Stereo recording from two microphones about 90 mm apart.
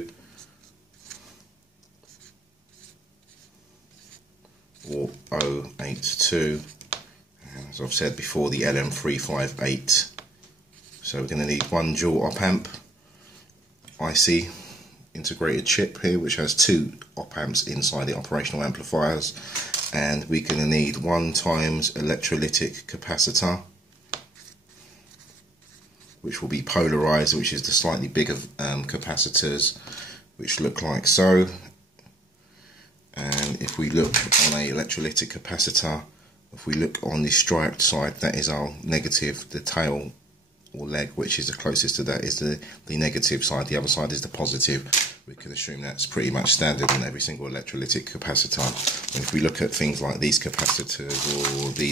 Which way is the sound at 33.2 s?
20° left (ahead or behind).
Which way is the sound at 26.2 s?
Centre (ahead or behind).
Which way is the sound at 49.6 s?
Centre (ahead or behind).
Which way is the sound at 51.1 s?
25° left (ahead or behind).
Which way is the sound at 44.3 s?
25° left (ahead or behind).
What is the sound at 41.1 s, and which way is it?
Speech, 10° left (ahead or behind).